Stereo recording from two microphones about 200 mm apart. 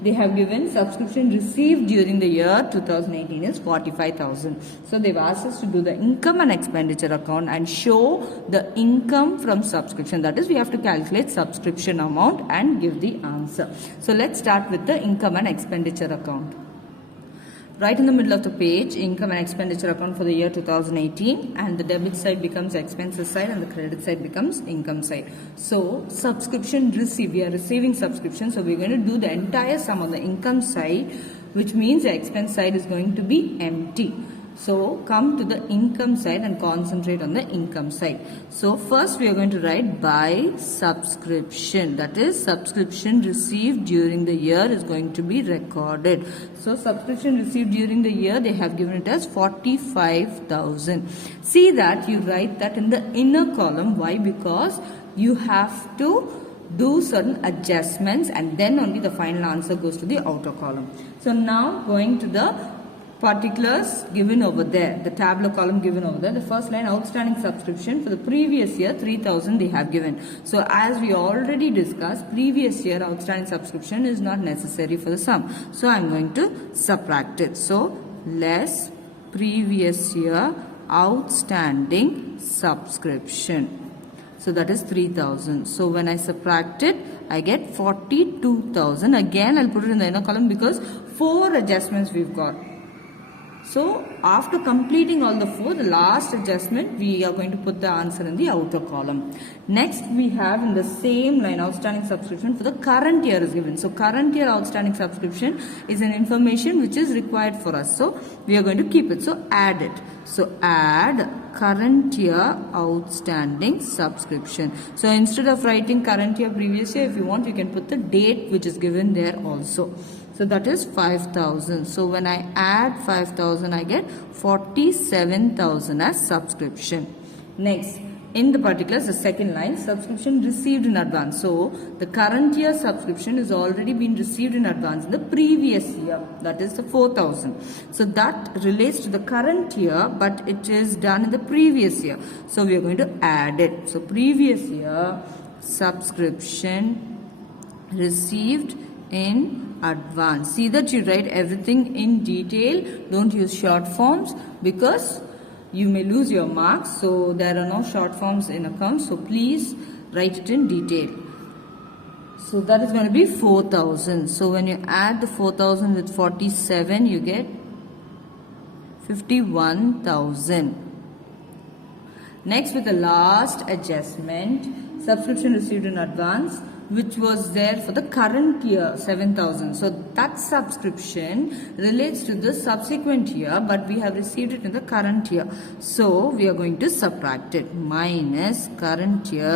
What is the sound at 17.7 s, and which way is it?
A woman's voice, 50° left (ahead or behind).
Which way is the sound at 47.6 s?
50° left (ahead or behind).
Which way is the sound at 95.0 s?
60° left (ahead or behind).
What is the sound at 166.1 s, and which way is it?
A woman's voice, 60° left (ahead or behind).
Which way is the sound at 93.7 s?
55° left (ahead or behind).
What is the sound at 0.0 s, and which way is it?
A woman's voice, 60° left (ahead or behind).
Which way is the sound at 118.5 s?
55° left (ahead or behind).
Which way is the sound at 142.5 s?
60° left (ahead or behind).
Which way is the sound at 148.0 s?
60° left (ahead or behind).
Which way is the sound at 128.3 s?
55° left (ahead or behind).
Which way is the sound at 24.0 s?
50° left (ahead or behind).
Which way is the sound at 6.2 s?
60° left (ahead or behind).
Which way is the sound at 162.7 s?
60° left (ahead or behind).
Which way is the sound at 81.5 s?
60° left (ahead or behind).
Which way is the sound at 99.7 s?
60° left (ahead or behind).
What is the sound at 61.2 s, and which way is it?
A woman's voice, 60° left (ahead or behind).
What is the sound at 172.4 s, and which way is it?
A woman's voice, 55° left (ahead or behind).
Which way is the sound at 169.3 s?
60° left (ahead or behind).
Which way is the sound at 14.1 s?
45° left (ahead or behind).